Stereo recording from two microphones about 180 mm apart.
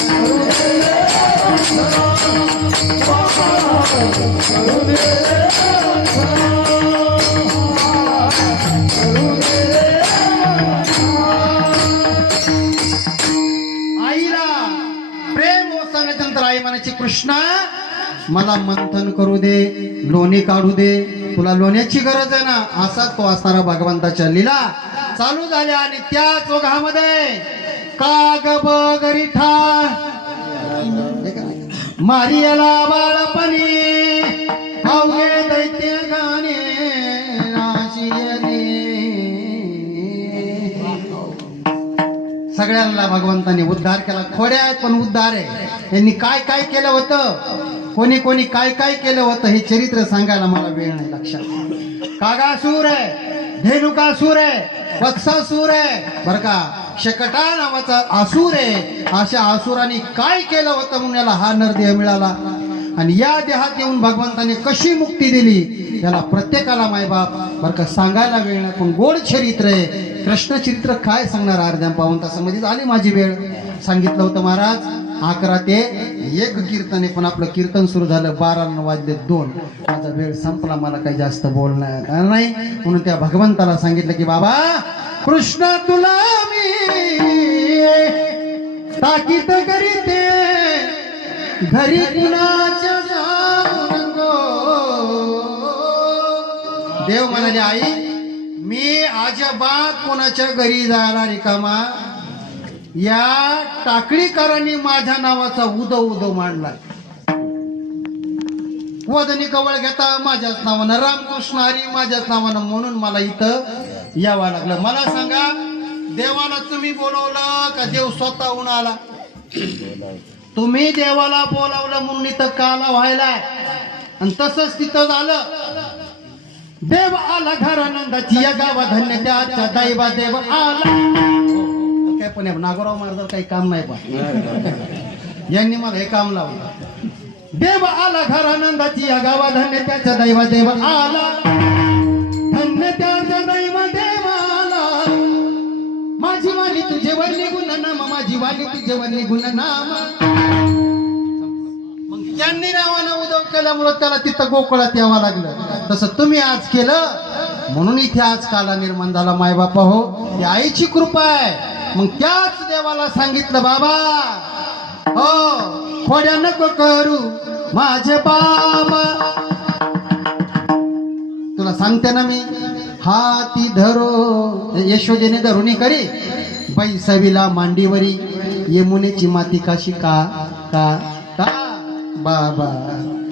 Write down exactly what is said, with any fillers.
कृष्णा मला मंथन करू दे, लोणी काढू दे, तुला लोण्याची गरज आहे ना, असा तो असणारा भगवंताच्या लीला चालू झाल्या. आणि त्याच ओघामध्ये काग बगरिठा मारियाला बाळपणी अवघे दैत्य गाणे नाशियले. सगळ्यांना भगवंताने उद्धार केला. खोड्या आहेत पण उद्धार आहे. यांनी काय काय केलं होतं, कोणी कोणी काय काय केलं होतं हे चरित्र सांगायला मला वेळ नाही लक्षात. कागासूर आहे, धेनुकासूर आहे, वत्सासूर आहे बर का, शकटा नावाचा आसूर आहे. अशा आसुराने काय केलं होतं म्हणून याला हा नरदेह मिळाला. आणि या देहात येऊन भगवंताने कशी मुक्ती दिली याला प्रत्येकाला मायबाप बर का सांगायला वेळ नाही. पण गोड चरित्र आहे. कृष्ण चरित्र काय सांगणार अर्ध्या पाऊन तासामध्ये झाली माझी वेळ. सांगितलं होतं महाराज अकरा ते एक कीर्तन आहे, पण आपलं कीर्तन सुरू झालं बारा वाजले दोन. माझा वेळ संपला, मला काही जास्त बोलणार नाही. म्हणून त्या भगवंताला सांगितलं की बाबा कृष्ण तुला मी ताकीद करीते, घरी कुणाच्या जाऊ नको. देव म्हणाले आई मी अजिबात कोणाच्या घरी जायला रिकामा. या टाकळीकरांनी माझ्या नावाचा उदो उदो मांडला. वदनी कवळ घेता माझ्याच नावानं, रामकृष्ण हरी माझ्याच नावानं, म्हणून मला इथं यावं लागलं. मला सांगा देवाला तुम्ही बोलवलं का देव स्वतःहून आला? तुम्ही देवाला बोलावलं म्हणून इथं काला व्हायलाय. आणि तसंच तिथं झालं. देव आला घरानंदाची या गावा धन्य त्याच्या दैवा देव आला. काय पण नागोराव महाराज काही काम नाही, पण यांनी मला हे काम लावलं. देव आला घरानंदाची या गावा धन्य त्याच्या दैवा देव आला, धन्य त्याच्या दैवा देव आला. माझी वाली तुझे वरली गुणनामा, माझी वाली तुझे वरली गुणनामा. मग त्यांनी नावानं उदव केल्यामुळं त्याला तिथं गोकुळात यावं लागलं. तसं तुम्ही आज केलं म्हणून इथे आज काला निर्माण झाला. मायबापा हो ही आईची कृपा आहे. मग त्याच देवाला सांगितलं बाबा हो खोड्या नको करू माझे बाबा. तुला सांगते ना मी हाती धरो यशोदेने धरुणी करी, बैसविला मांडीवरी यमुनेची माती काशी का का का बाबा.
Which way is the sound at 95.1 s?
20° left (ahead or behind).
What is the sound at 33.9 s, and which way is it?
Music, 25° left (ahead or behind).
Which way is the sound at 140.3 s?
30° left (ahead or behind).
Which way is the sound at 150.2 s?
25° left (ahead or behind).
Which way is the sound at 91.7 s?
25° left (ahead or behind).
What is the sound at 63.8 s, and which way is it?
Speech, 25° left (ahead or behind).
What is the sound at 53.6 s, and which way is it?
Speech, 20° left (ahead or behind).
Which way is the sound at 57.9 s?
25° left (ahead or behind).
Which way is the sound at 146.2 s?
25° left (ahead or behind).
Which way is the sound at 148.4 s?
25° left (ahead or behind).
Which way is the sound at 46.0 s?
25° left (ahead or behind).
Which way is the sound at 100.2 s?
25° left (ahead or behind).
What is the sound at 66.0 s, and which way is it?
Speech, 25° left (ahead or behind).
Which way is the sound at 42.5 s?
20° left (ahead or behind).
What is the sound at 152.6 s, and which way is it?
Speech, 20° left (ahead or behind).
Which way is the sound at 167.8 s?
25° left (ahead or behind).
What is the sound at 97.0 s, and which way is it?
A man's voice, 25° left (ahead or behind).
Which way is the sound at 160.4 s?
20° left (ahead or behind).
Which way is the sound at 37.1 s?
25° left (ahead or behind).